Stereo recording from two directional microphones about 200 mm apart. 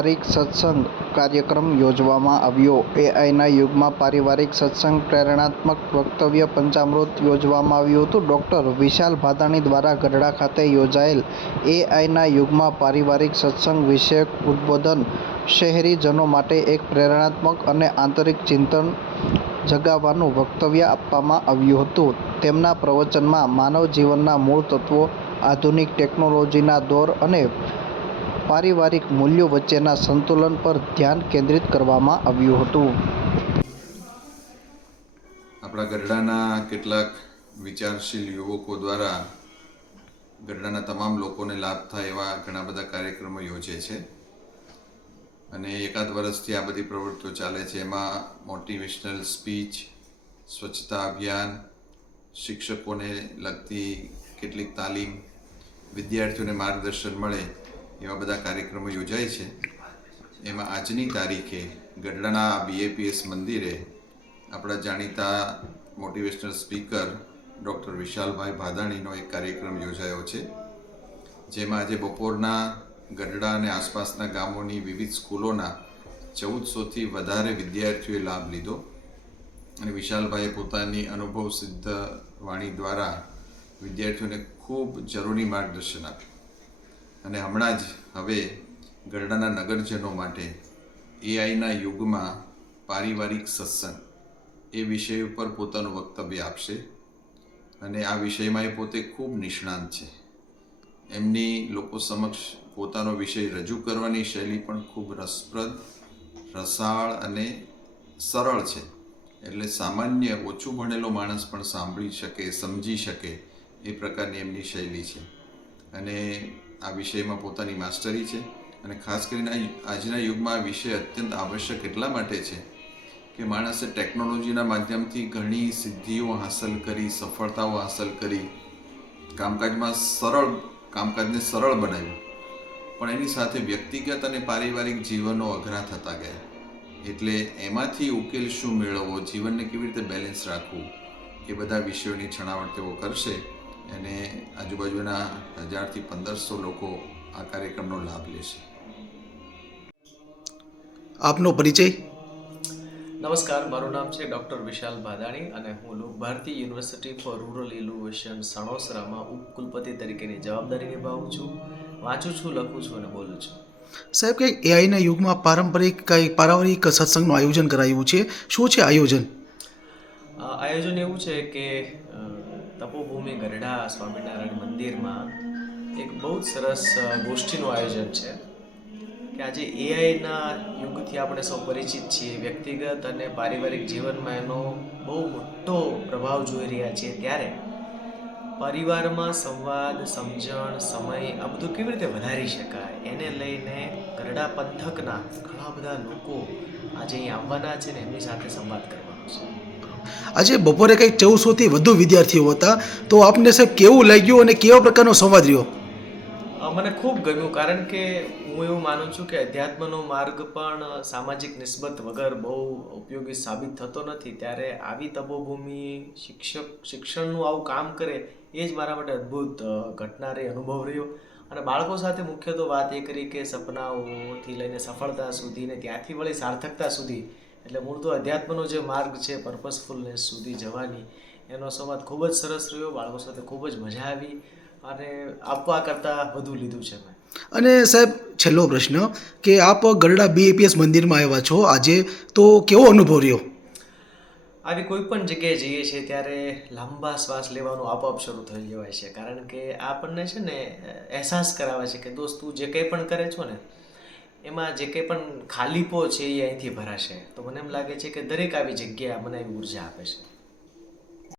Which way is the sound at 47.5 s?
5° right (ahead or behind).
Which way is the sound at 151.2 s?
Centre (ahead or behind).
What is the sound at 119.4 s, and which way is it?
Speech, 5° right (ahead or behind).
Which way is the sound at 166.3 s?
Centre (ahead or behind).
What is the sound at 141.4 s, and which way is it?
Speech, 5° right (ahead or behind).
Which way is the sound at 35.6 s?
Centre (ahead or behind).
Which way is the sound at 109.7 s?
Centre (ahead or behind).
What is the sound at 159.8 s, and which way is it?
Speech, 5° right (ahead or behind).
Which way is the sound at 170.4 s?
Centre (ahead or behind).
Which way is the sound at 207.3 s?
Centre (ahead or behind).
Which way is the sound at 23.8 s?
45° right (ahead or behind).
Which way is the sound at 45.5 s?
5° right (ahead or behind).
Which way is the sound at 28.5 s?
50° right (ahead or behind).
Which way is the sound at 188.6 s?
5° right (ahead or behind).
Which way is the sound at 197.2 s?
5° right (ahead or behind).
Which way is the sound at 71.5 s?
5° right (ahead or behind).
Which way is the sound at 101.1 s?
5° right (ahead or behind).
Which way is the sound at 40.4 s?
5° right (ahead or behind).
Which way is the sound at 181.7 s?
Centre (ahead or behind).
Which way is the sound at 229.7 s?
25° right (ahead or behind).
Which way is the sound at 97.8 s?
5° right (ahead or behind).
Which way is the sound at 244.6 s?
5° right (ahead or behind).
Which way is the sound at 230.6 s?
5° right (ahead or behind).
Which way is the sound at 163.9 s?
Centre (ahead or behind).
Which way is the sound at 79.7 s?
5° right (ahead or behind).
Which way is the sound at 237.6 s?
5° right (ahead or behind).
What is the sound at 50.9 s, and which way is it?
Speech, centre (ahead or behind).